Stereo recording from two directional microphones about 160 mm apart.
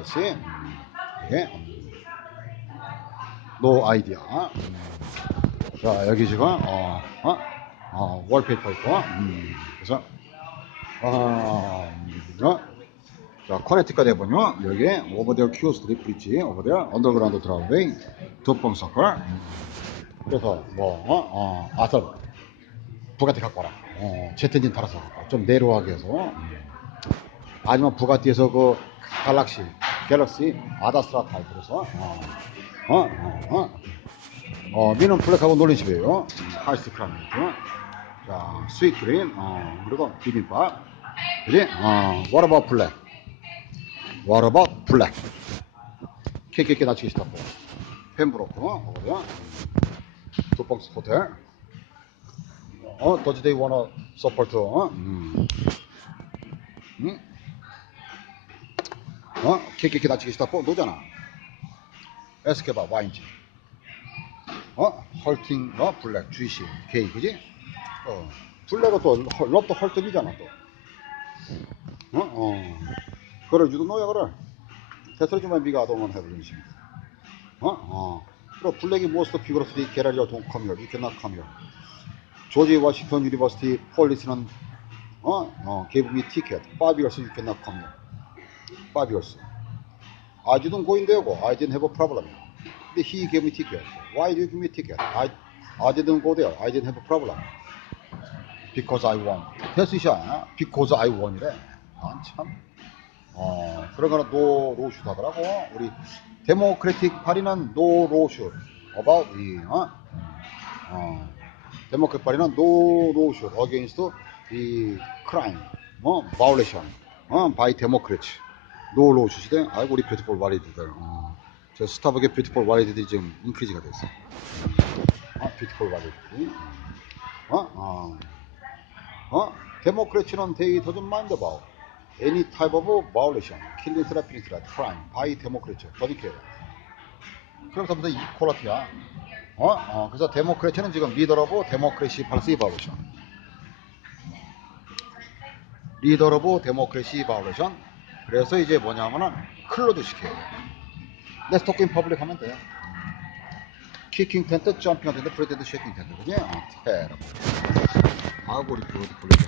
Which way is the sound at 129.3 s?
10° right (ahead or behind).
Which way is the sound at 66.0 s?
30° left (ahead or behind).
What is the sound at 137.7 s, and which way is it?
A man's voice, 10° right (ahead or behind).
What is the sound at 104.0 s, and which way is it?
Speech, 10° right (ahead or behind).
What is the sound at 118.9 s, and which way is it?
A man's voice, 40° left (ahead or behind).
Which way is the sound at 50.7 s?
40° right (ahead or behind).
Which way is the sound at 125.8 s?
10° right (ahead or behind).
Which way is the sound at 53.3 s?
15° right (ahead or behind).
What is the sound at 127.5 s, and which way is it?
A man's voice, 10° right (ahead or behind).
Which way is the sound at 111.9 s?
Centre (ahead or behind).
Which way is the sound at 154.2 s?
20° left (ahead or behind).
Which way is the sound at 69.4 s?
5° right (ahead or behind).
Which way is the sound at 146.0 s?
20° left (ahead or behind).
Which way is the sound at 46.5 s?
5° left (ahead or behind).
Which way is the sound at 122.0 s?
30° left (ahead or behind).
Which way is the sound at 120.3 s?
20° left (ahead or behind).